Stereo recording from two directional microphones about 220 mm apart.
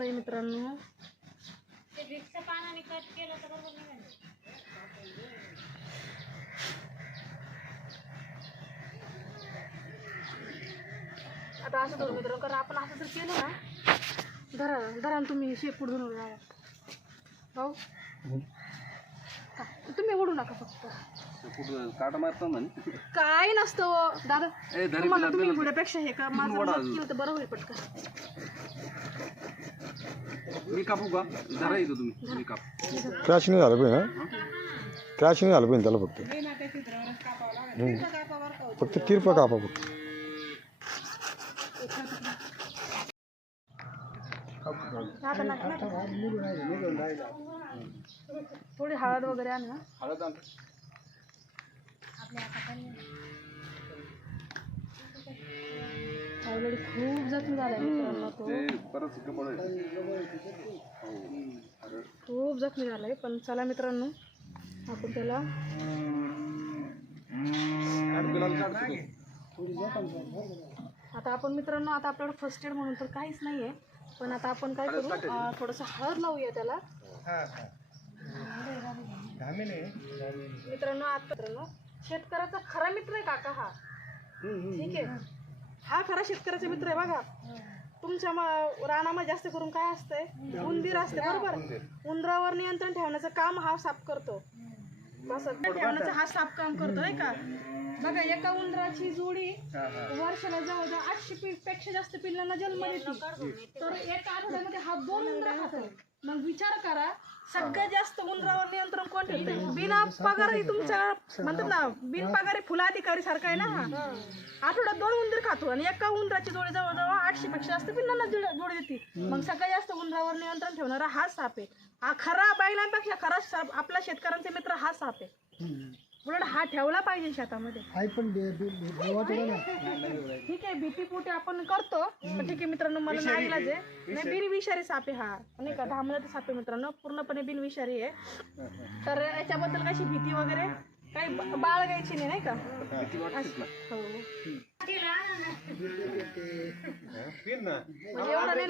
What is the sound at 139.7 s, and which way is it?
A woman's voice, 35° left (ahead or behind).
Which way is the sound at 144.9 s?
45° left (ahead or behind).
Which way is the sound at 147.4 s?
20° left (ahead or behind).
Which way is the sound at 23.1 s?
10° right (ahead or behind).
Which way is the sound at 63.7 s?
Centre (ahead or behind).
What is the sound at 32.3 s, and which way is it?
A man's voice, 10° right (ahead or behind).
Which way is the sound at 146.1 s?
45° left (ahead or behind).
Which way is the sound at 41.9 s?
15° right (ahead or behind).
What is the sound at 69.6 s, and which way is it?
Moo, 30° left (ahead or behind).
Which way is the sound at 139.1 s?
5° right (ahead or behind).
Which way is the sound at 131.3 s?
Centre (ahead or behind).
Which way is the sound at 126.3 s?
Centre (ahead or behind).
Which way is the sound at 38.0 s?
45° right (ahead or behind).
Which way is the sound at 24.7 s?
Centre (ahead or behind).